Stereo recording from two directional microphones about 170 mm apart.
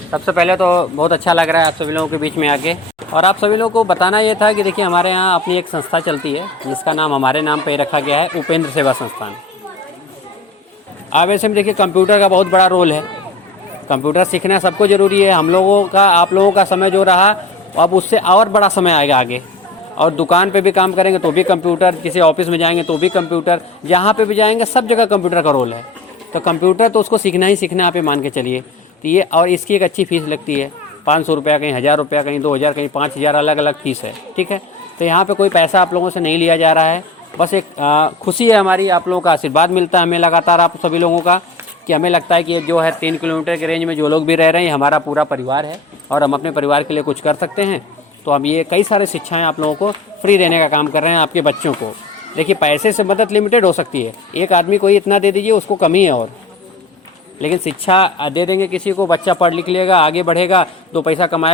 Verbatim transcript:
सबसे पहले तो बहुत अच्छा लग रहा है आप सभी लोगों के बीच में आके, और आप सभी लोगों को बताना ये था कि देखिए हमारे यहाँ अपनी एक संस्था चलती है जिसका नाम हमारे नाम पे रखा गया है, उपेंद्र सेवा संस्थान। अब ऐसे में देखिए कंप्यूटर का बहुत बड़ा रोल है, कंप्यूटर सीखना सबको ज़रूरी है। हम लोगों का, आप लोगों का समय जो रहा अब उससे और बड़ा समय आएगा आगे, और दुकान पे भी काम करेंगे तो भी कंप्यूटर, किसी ऑफिस में जाएंगे तो भी कंप्यूटर, जहाँ पे भी जाएंगे सब जगह कंप्यूटर का रोल है। तो कंप्यूटर तो उसको सीखना ही सीखना, आप ये मान के चलिए। तो ये, और इसकी एक अच्छी फ़ीस लगती है, पाँच सौ रुपया, कहीं हज़ार रुपया, कहीं दो हज़ार, कहीं पाँच हज़ार, अलग अलग फ़ीस है, ठीक है। तो यहाँ पे कोई पैसा आप लोगों से नहीं लिया जा रहा है, बस एक आ, खुशी है हमारी, आप लोगों का आशीर्वाद मिलता है हमें लगातार आप सभी लोगों का, कि हमें लगता है कि जो है तीन किलोमीटर के रेंज में जो लोग भी रह रहे हैं हमारा पूरा परिवार है, और हम अपने परिवार के लिए कुछ कर सकते हैं। तो हम ये कई सारे शिक्षाएँ आप लोगों को फ्री देने का काम कर रहे हैं आपके बच्चों को। देखिए पैसे से मदद लिमिटेड हो सकती है, एक आदमी को इतना दे दीजिए उसको कमी है, और लेकिन शिक्षा दे देंगे किसी को, बच्चा पढ़ लिख लेगा, आगे बढ़ेगा, दो पैसा कमाएगा।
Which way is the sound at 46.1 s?
30° left (ahead or behind).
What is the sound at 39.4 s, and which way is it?
Speech, 45° left (ahead or behind).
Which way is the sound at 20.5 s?
40° left (ahead or behind).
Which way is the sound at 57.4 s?
40° left (ahead or behind).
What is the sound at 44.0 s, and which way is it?
Speech, 25° left (ahead or behind).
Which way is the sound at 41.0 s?
45° left (ahead or behind).